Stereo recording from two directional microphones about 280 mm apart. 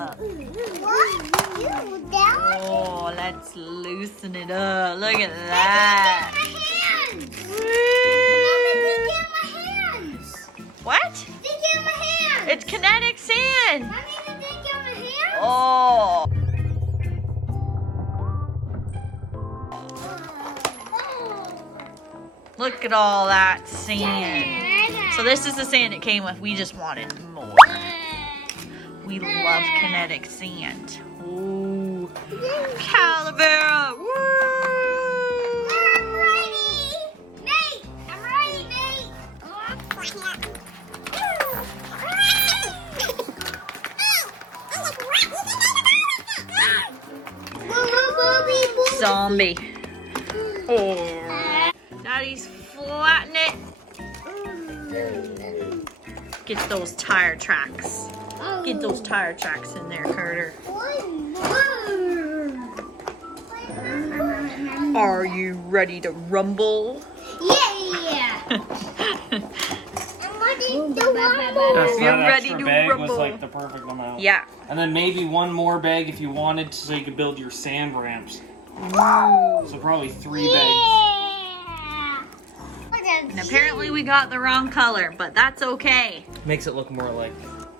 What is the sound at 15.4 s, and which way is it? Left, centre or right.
Music, centre.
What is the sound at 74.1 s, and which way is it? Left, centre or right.
A woman's voice, centre.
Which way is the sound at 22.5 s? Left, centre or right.
Centre.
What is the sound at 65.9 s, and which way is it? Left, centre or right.
A woman's voice, centre.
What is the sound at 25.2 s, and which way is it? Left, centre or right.
Speech, centre.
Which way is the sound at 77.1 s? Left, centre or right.
Right.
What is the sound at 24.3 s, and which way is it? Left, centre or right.
Cat, left.